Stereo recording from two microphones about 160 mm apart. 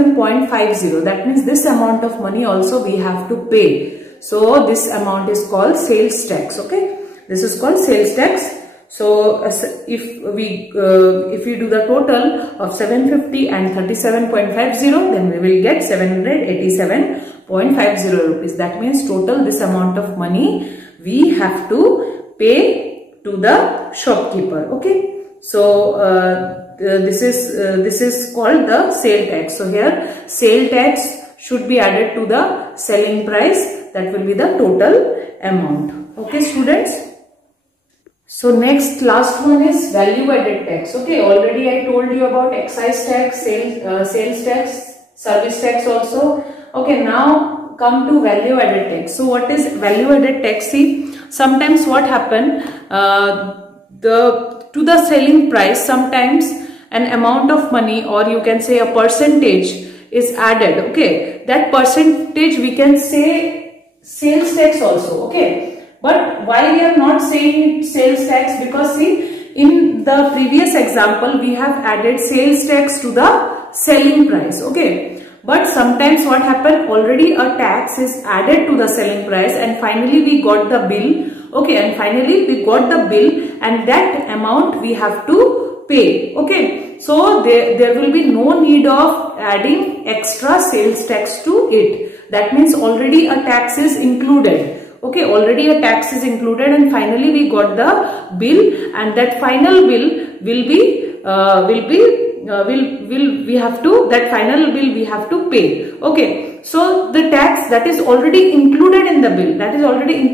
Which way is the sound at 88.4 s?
10° left (ahead or behind).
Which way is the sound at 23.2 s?
15° left (ahead or behind).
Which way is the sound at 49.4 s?
15° left (ahead or behind).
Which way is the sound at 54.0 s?
Centre (ahead or behind).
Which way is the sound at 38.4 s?
20° left (ahead or behind).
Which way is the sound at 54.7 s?
Centre (ahead or behind).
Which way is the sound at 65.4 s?
20° left (ahead or behind).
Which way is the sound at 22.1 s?
10° left (ahead or behind).